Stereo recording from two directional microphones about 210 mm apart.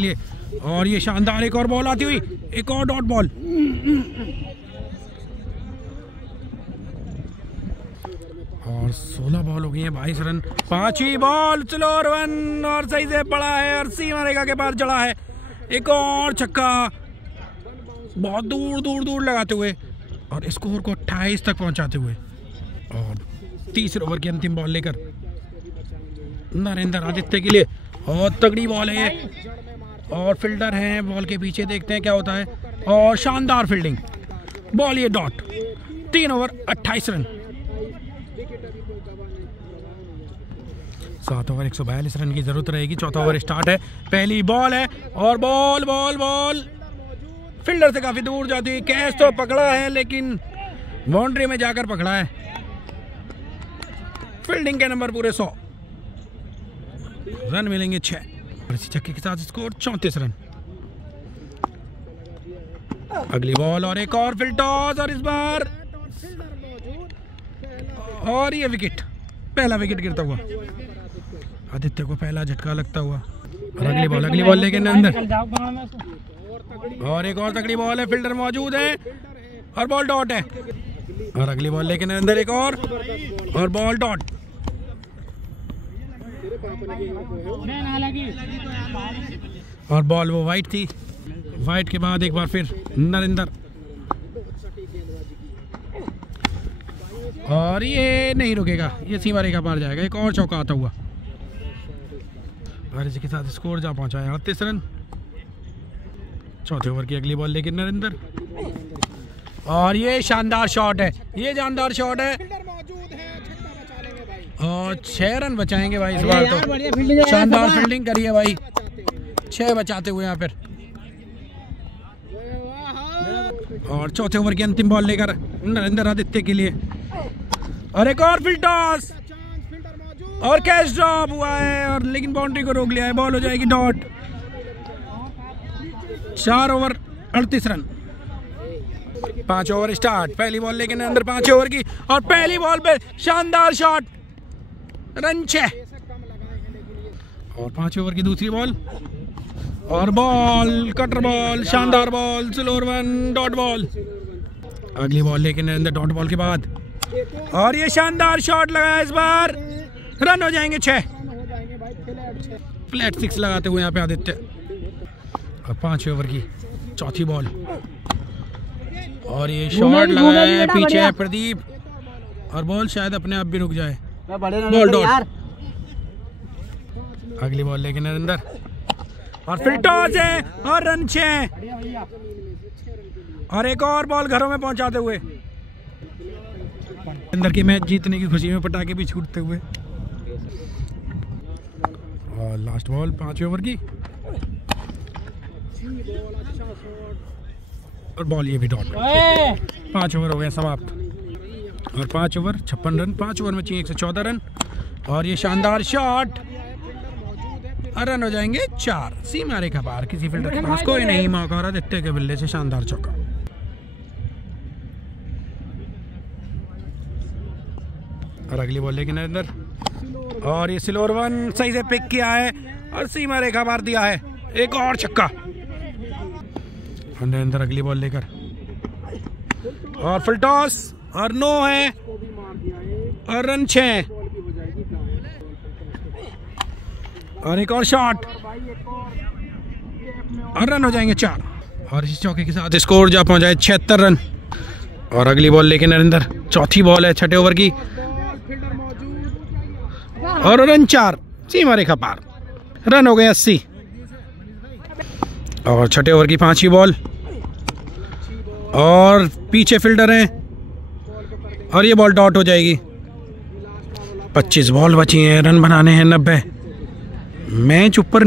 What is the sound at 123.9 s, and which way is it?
A man's voice, 5° right (ahead or behind).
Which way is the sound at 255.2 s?
5° right (ahead or behind).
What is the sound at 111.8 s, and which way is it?
A man's voice, centre (ahead or behind).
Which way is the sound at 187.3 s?
5° right (ahead or behind).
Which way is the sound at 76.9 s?
5° right (ahead or behind).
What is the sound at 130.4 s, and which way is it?
A man's voice, 5° right (ahead or behind).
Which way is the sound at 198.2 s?
5° right (ahead or behind).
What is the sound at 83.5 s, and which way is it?
Speech, 10° right (ahead or behind).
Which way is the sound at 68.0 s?
5° right (ahead or behind).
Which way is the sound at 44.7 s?
5° right (ahead or behind).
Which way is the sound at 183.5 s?
10° right (ahead or behind).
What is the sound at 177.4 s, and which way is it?
Speech, 5° right (ahead or behind).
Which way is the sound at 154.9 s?
5° right (ahead or behind).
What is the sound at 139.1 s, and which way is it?
Speech, 10° right (ahead or behind).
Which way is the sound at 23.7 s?
5° right (ahead or behind).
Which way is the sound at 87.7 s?
50° right (ahead or behind).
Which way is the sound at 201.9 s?
5° right (ahead or behind).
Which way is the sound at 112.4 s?
50° right (ahead or behind).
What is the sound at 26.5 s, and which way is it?
A man's voice, 5° right (ahead or behind).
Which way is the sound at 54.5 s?
5° right (ahead or behind).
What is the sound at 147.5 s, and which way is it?
Speech, 5° right (ahead or behind).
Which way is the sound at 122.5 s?
65° right (ahead or behind).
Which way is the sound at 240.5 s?
10° right (ahead or behind).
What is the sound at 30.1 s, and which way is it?
A man's voice, 5° right (ahead or behind).